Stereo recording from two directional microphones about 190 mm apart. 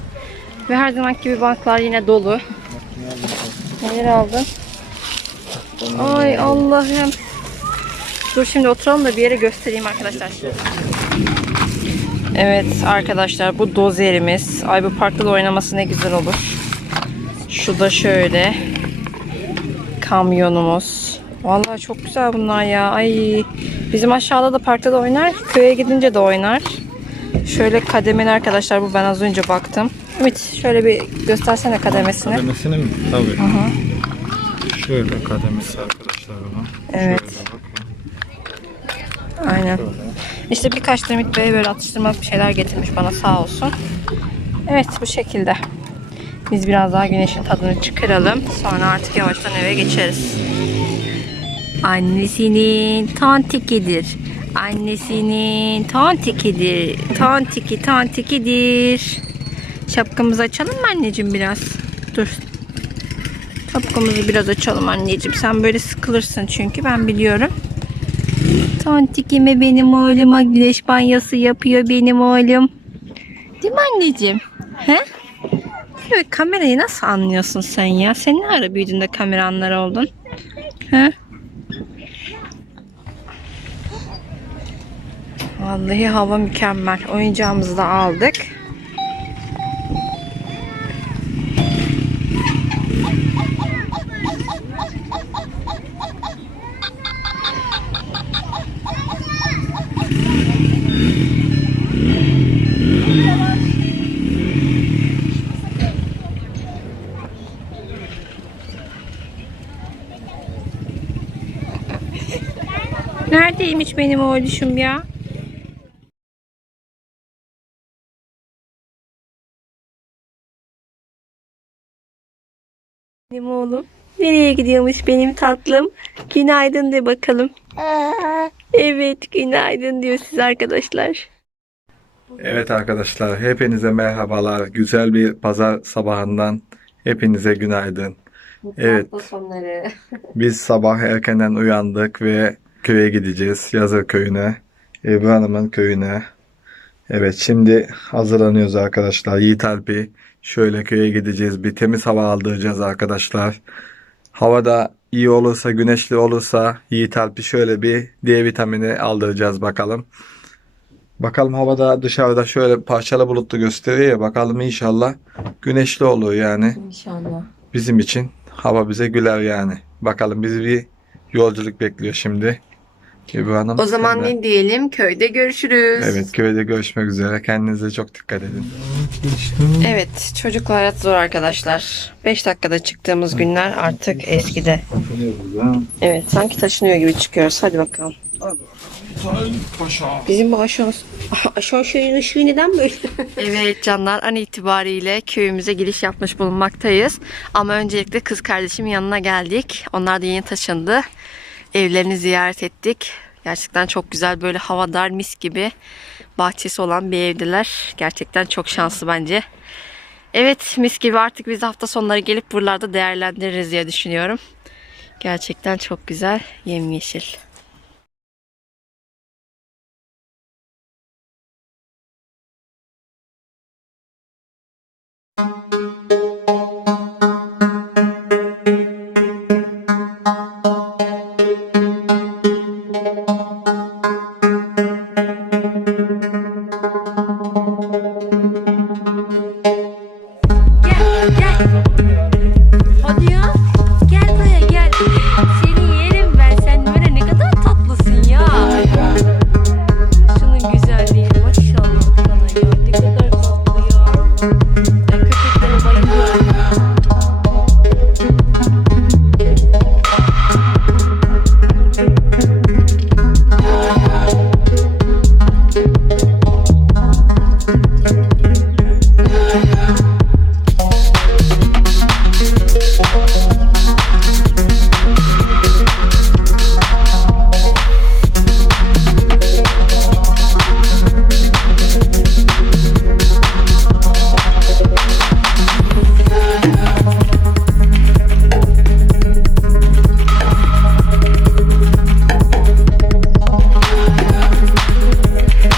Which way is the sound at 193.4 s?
5° left (ahead or behind).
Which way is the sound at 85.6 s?
15° right (ahead or behind).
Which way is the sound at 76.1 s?
15° right (ahead or behind).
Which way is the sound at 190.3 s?
45° right (ahead or behind).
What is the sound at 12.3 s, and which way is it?
Speech, 5° right (ahead or behind).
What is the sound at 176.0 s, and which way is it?
Speech, centre (ahead or behind).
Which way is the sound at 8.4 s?
10° right (ahead or behind).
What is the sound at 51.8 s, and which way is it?
Speech, 10° right (ahead or behind).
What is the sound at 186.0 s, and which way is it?
Speech, 10° right (ahead or behind).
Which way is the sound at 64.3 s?
5° right (ahead or behind).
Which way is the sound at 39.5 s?
10° right (ahead or behind).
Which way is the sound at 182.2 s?
5° left (ahead or behind).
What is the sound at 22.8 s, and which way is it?
Speech, 5° right (ahead or behind).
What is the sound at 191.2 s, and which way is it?
Speech, 45° right (ahead or behind).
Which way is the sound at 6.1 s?
5° right (ahead or behind).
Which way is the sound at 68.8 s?
15° right (ahead or behind).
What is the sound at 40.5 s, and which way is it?
Speech, centre (ahead or behind).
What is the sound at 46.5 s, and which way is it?
Speech, 5° right (ahead or behind).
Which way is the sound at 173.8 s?
15° left (ahead or behind).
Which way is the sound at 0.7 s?
5° right (ahead or behind).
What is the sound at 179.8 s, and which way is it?
Speech, 10° left (ahead or behind).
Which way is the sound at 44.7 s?
Centre (ahead or behind).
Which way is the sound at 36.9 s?
5° right (ahead or behind).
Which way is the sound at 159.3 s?
10° left (ahead or behind).